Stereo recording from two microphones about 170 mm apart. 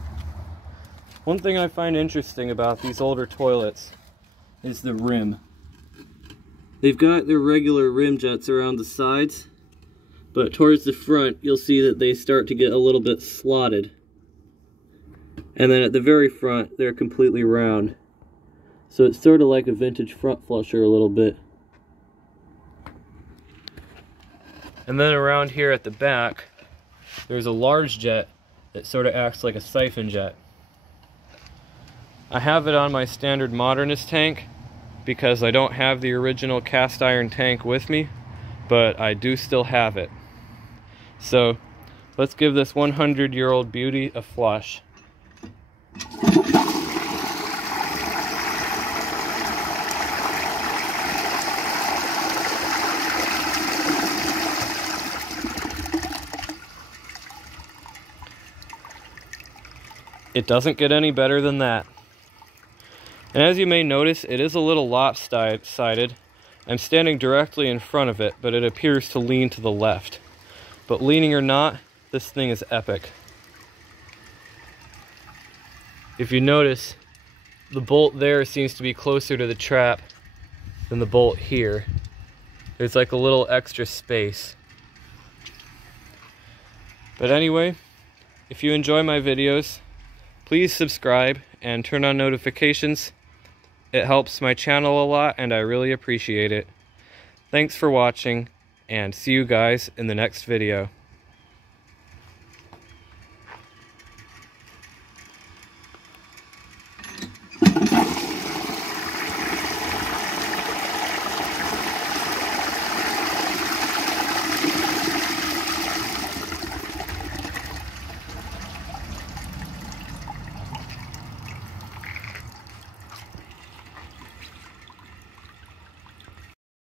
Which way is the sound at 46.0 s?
20° left (ahead or behind).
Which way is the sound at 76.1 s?
Centre (ahead or behind).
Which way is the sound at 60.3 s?
10° left (ahead or behind).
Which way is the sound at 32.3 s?
5° right (ahead or behind).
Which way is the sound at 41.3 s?
Centre (ahead or behind).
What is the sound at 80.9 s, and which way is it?
Speech, 10° left (ahead or behind).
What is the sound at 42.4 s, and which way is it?
Speech, 5° left (ahead or behind).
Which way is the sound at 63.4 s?
10° left (ahead or behind).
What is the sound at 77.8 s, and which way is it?
Speech, centre (ahead or behind).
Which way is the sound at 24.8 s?
10° right (ahead or behind).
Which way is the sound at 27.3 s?
30° right (ahead or behind).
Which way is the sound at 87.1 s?
5° left (ahead or behind).